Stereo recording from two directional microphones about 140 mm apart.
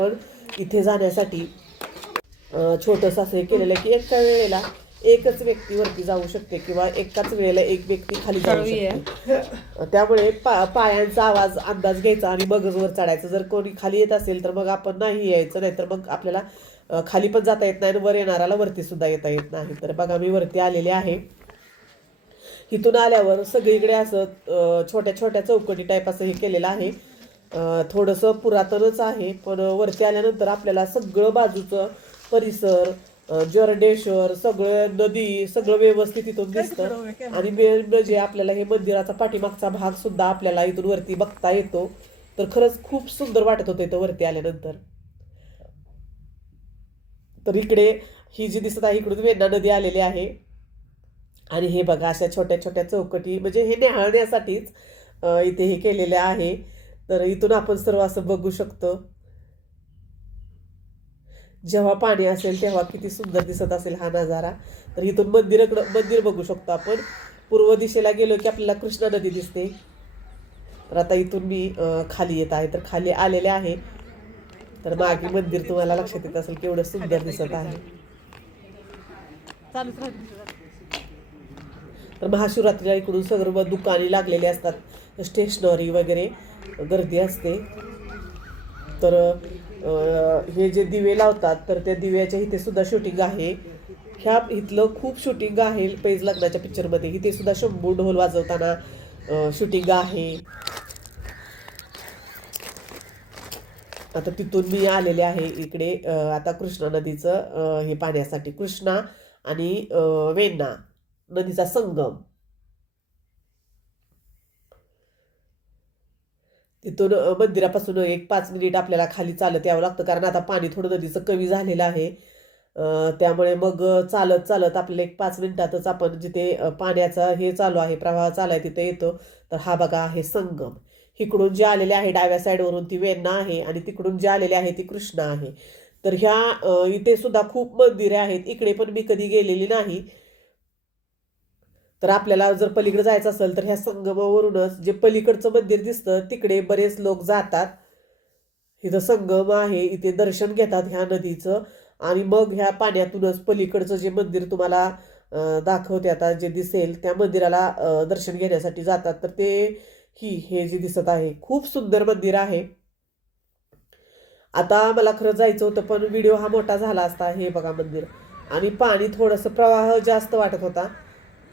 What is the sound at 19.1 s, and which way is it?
Speech, 40° right (ahead or behind).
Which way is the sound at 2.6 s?
25° right (ahead or behind).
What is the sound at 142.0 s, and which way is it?
A woman's voice, 25° right (ahead or behind).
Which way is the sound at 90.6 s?
25° right (ahead or behind).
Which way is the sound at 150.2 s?
25° right (ahead or behind).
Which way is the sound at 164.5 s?
25° right (ahead or behind).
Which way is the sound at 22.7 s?
25° right (ahead or behind).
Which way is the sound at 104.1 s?
30° right (ahead or behind).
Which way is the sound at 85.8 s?
25° right (ahead or behind).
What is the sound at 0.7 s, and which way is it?
Speech, 25° right (ahead or behind).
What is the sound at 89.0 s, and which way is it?
Speech, 25° right (ahead or behind).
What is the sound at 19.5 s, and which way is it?
Speech, 30° right (ahead or behind).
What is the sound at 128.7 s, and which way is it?
A woman's voice, 30° right (ahead or behind).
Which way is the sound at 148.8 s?
25° right (ahead or behind).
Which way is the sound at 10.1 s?
30° right (ahead or behind).